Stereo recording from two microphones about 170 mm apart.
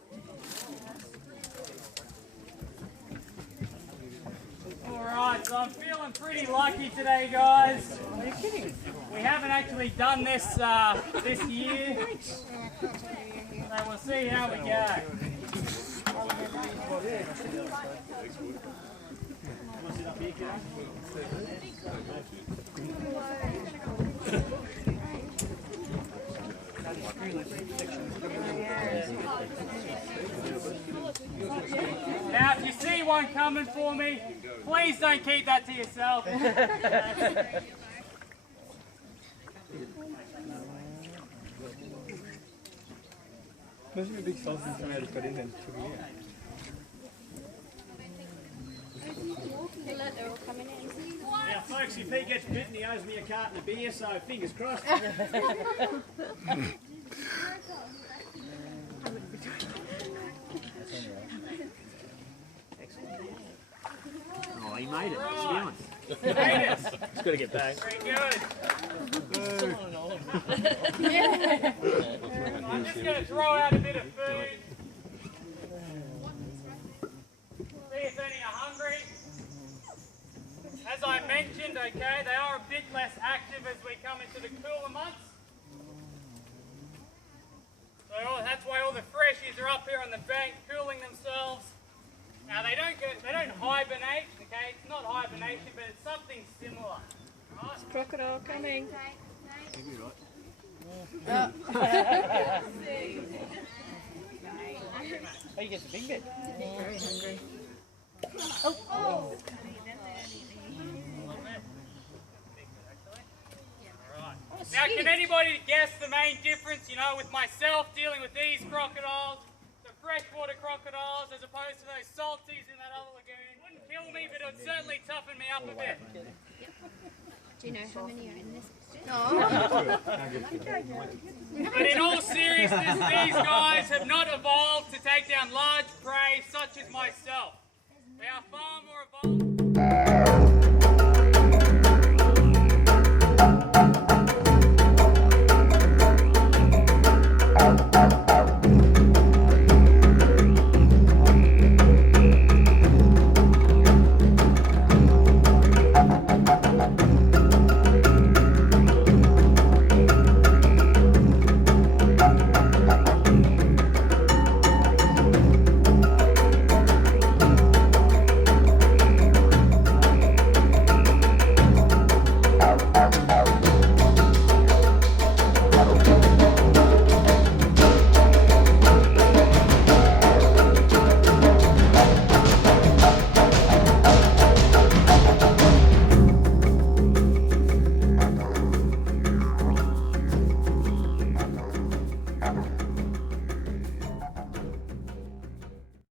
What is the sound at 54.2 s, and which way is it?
Speech, 60° right (ahead or behind).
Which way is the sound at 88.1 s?
10° right (ahead or behind).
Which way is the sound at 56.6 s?
15° right (ahead or behind).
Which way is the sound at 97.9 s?
50° right (ahead or behind).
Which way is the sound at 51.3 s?
70° right (ahead or behind).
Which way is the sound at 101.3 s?
25° right (ahead or behind).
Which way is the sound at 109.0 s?
60° right (ahead or behind).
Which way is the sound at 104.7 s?
60° right (ahead or behind).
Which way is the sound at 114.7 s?
Centre (ahead or behind).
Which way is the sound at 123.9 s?
Centre (ahead or behind).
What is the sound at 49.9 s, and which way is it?
Speech, 55° right (ahead or behind).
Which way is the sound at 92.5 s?
5° left (ahead or behind).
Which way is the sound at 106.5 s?
70° right (ahead or behind).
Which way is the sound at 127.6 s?
55° right (ahead or behind).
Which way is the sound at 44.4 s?
55° right (ahead or behind).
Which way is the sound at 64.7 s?
15° right (ahead or behind).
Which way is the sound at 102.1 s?
60° right (ahead or behind).